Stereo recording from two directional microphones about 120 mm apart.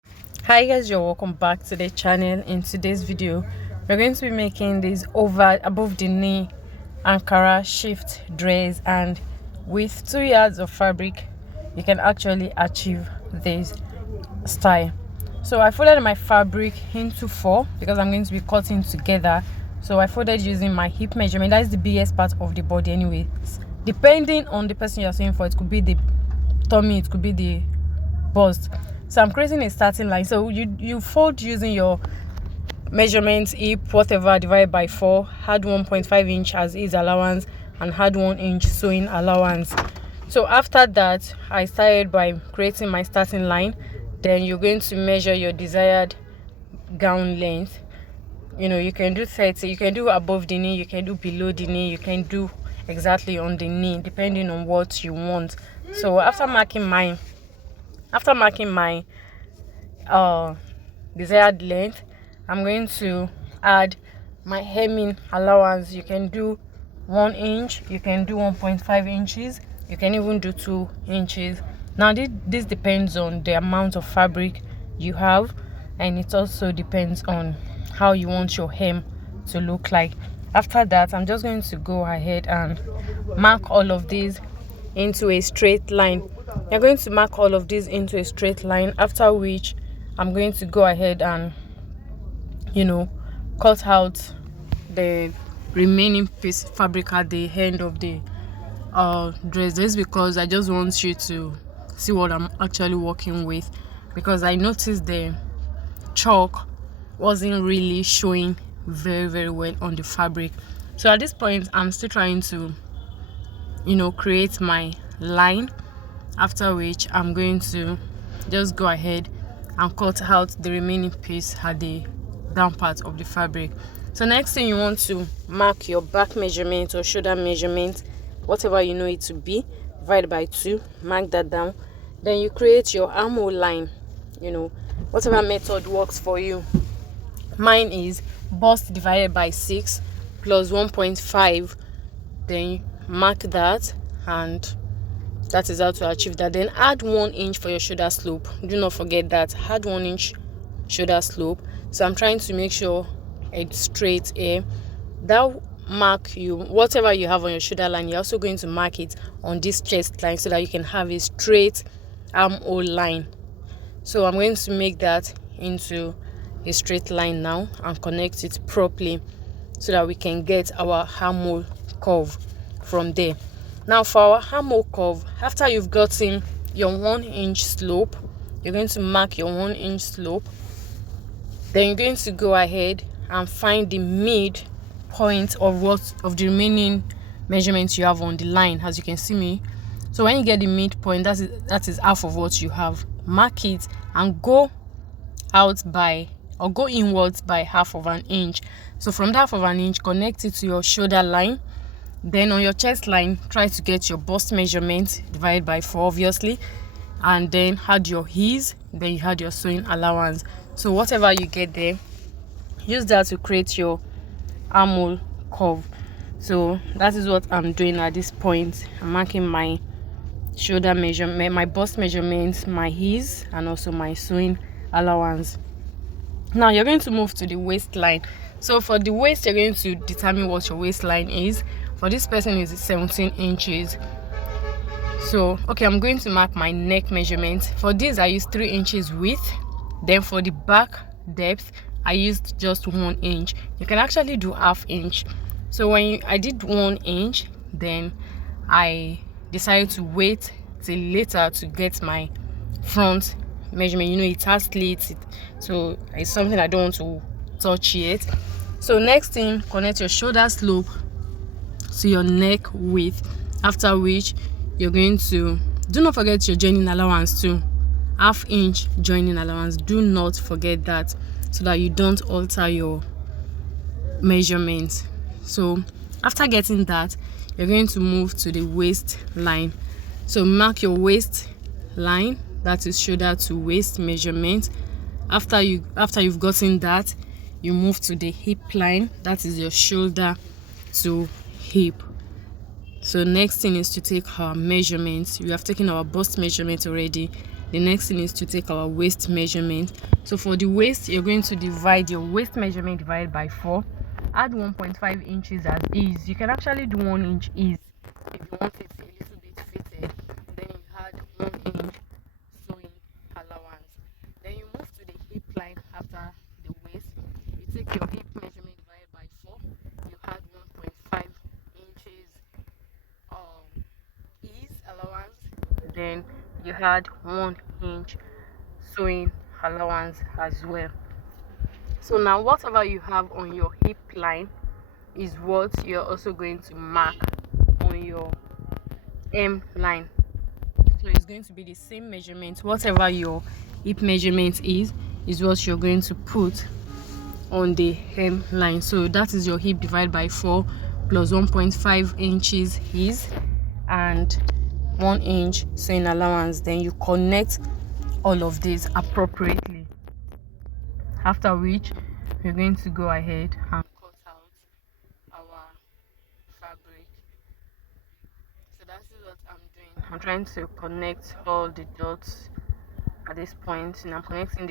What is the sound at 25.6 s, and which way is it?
Speech, 35° left (ahead or behind).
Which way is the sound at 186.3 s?
30° left (ahead or behind).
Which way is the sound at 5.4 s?
35° left (ahead or behind).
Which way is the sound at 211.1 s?
45° left (ahead or behind).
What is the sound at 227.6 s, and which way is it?
Speech, 35° left (ahead or behind).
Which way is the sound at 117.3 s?
35° left (ahead or behind).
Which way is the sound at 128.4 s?
10° left (ahead or behind).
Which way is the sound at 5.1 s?
20° left (ahead or behind).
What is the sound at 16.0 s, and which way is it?
Speech, 40° left (ahead or behind).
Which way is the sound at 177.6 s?
35° left (ahead or behind).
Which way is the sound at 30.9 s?
20° left (ahead or behind).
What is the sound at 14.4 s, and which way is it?
A woman's voice, 30° left (ahead or behind).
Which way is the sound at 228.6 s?
85° left.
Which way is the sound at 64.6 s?
45° left (ahead or behind).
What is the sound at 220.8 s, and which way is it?
Speech, 25° left (ahead or behind).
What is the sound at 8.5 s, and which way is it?
Speech, 60° left (ahead or behind).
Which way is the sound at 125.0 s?
30° left (ahead or behind).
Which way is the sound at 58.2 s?
15° left (ahead or behind).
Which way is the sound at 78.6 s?
25° left (ahead or behind).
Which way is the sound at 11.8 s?
40° left (ahead or behind).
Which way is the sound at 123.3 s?
25° left (ahead or behind).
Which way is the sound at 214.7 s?
20° left (ahead or behind).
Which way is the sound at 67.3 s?
20° left (ahead or behind).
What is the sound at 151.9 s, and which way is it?
Speech, 35° left (ahead or behind).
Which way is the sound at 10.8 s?
55° left (ahead or behind).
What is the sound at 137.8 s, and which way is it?
Speech, 40° left (ahead or behind).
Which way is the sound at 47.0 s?
35° left (ahead or behind).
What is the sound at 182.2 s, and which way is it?
Speech, 35° left (ahead or behind).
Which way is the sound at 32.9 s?
30° left (ahead or behind).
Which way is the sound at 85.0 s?
35° left (ahead or behind).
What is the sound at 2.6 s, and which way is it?
A woman's voice, 25° left (ahead or behind).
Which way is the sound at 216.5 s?
25° left (ahead or behind).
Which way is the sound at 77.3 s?
10° left (ahead or behind).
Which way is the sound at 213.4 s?
40° left (ahead or behind).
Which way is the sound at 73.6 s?
10° left (ahead or behind).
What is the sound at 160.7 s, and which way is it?
Speech, 25° left (ahead or behind).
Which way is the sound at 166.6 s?
40° left (ahead or behind).